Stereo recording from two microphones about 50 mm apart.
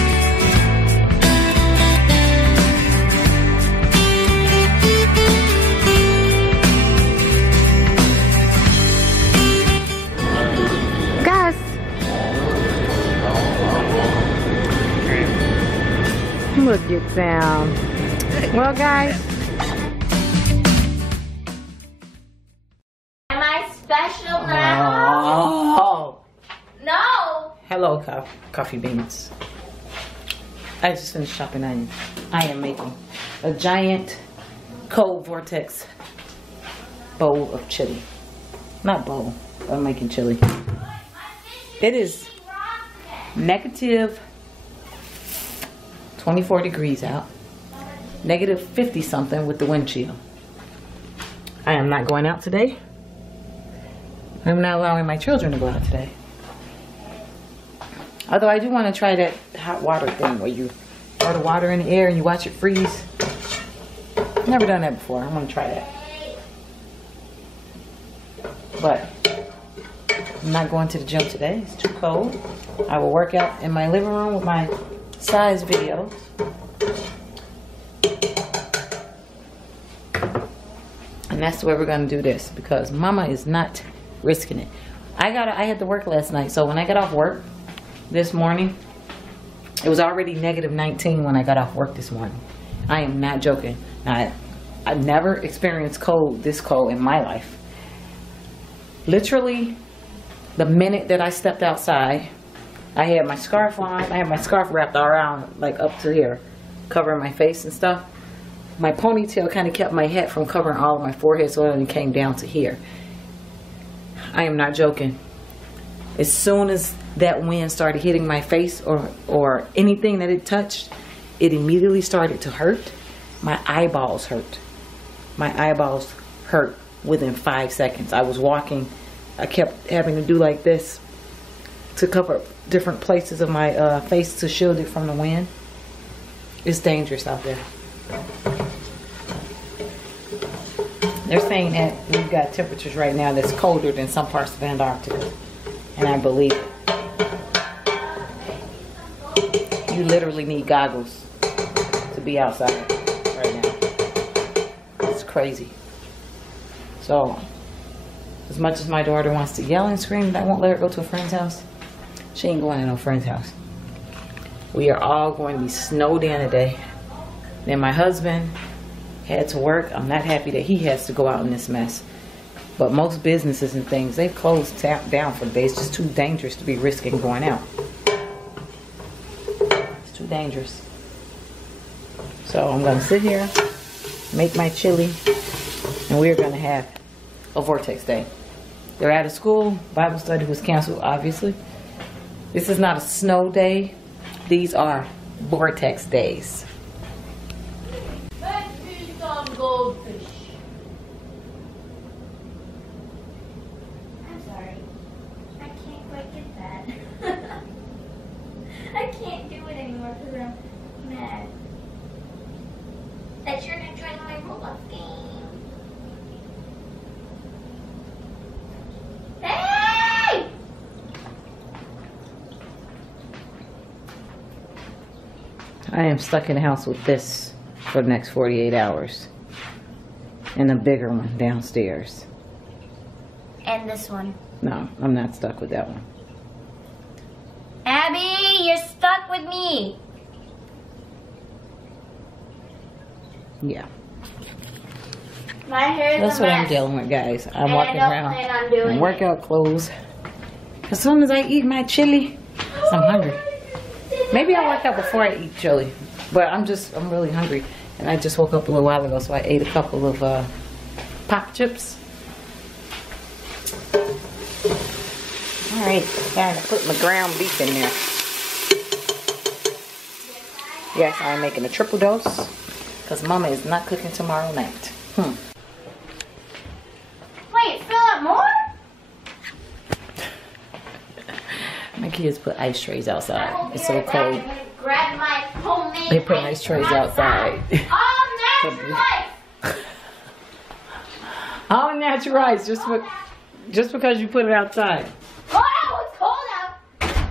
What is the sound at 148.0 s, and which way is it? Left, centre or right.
Music, centre.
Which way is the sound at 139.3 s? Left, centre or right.
Left.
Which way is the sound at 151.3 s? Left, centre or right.
Left.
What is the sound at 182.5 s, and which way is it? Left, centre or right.
Speech, centre.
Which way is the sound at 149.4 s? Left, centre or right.
Left.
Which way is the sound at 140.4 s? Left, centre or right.
Left.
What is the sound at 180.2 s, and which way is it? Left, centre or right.
Speech, centre.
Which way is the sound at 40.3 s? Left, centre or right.
Centre.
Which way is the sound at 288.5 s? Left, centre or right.
Centre.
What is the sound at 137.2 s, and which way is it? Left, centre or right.
Speech, centre.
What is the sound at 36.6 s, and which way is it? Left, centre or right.
Dog, centre.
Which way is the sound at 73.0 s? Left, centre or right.
Centre.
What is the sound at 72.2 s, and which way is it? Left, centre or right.
Speech, left.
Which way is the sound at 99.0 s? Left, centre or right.
Centre.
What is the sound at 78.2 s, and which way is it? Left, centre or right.
Music, left.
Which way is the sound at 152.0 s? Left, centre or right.
Centre.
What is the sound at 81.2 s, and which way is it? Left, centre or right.
A woman's voice, centre.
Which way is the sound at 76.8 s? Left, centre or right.
Left.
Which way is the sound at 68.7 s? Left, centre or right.
Left.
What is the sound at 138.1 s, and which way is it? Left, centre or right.
Music, left.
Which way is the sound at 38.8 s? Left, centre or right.
Centre.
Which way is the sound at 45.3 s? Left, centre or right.
Centre.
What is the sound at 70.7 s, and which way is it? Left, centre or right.
Speech, centre.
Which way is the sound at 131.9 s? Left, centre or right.
Centre.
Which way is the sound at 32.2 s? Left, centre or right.
Centre.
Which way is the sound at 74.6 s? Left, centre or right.
Centre.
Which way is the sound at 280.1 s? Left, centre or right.
Centre.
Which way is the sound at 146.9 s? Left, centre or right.
Left.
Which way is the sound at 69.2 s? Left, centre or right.
Left.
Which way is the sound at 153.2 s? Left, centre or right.
Left.